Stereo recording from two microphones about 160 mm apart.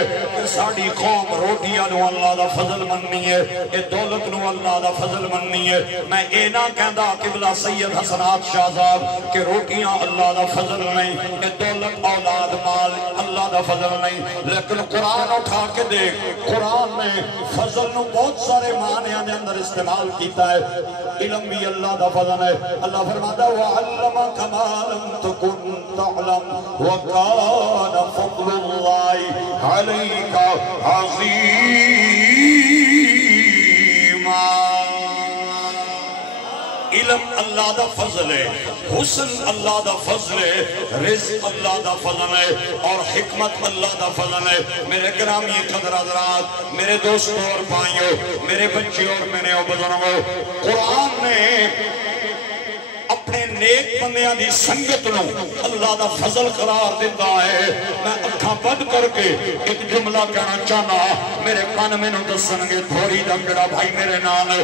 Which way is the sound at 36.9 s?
30° right (ahead or behind).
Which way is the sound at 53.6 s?
40° right (ahead or behind).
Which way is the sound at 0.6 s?
35° right (ahead or behind).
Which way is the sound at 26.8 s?
25° right (ahead or behind).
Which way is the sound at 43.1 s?
40° right (ahead or behind).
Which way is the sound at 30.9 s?
25° right (ahead or behind).